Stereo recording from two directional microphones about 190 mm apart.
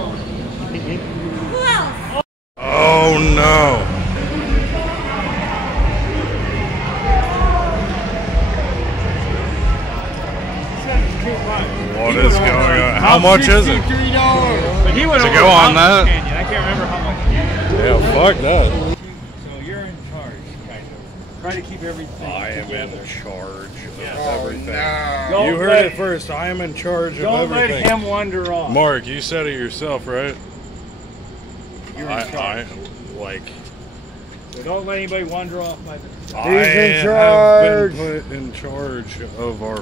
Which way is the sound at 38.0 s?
15° left (ahead or behind).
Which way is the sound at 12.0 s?
15° left (ahead or behind).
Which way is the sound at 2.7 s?
10° left (ahead or behind).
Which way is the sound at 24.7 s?
75° left (ahead or behind).